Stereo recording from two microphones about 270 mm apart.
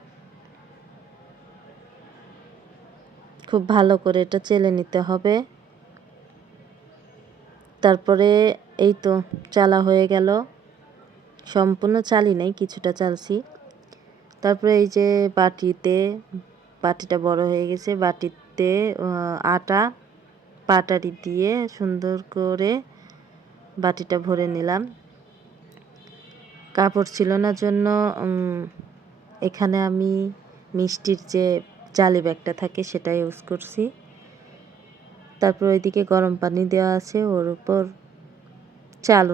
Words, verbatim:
খুব ভালো করে এটা চেলে নিতে হবে। তারপরে এই তো চালা হয়ে গেল, সম্পূর্ণ চালি নাই, কিছুটা চালছি। তারপরে এই যে বাটিতে, বাটিটা বড় হয়ে গেছে, বাটিতে আটা পাটারি দিয়ে সুন্দর করে বাটিটা ভরে নিলাম। কাপড় ছিল না জন্য এখানে আমি মিষ্টির যে জালি ব্যাগটা থাকে সেটা ইউজ করছি। তারপর ওইদিকে গরম পানি দেওয়া আছে, ওর উপর চাল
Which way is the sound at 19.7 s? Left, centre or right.
Centre.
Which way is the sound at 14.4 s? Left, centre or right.
Centre.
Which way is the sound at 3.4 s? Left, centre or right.
Centre.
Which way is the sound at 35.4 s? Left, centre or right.
Centre.